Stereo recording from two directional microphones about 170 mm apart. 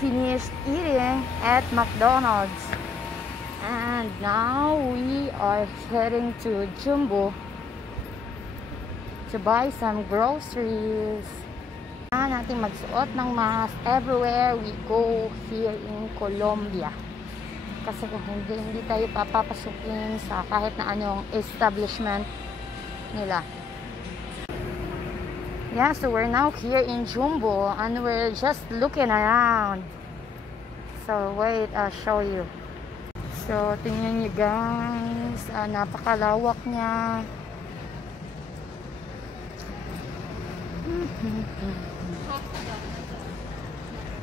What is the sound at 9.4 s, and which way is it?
Speech, 10° right (ahead or behind).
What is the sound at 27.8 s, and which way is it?
A woman's voice, 15° right (ahead or behind).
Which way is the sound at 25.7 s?
10° right (ahead or behind).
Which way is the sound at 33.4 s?
10° left (ahead or behind).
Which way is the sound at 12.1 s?
15° right (ahead or behind).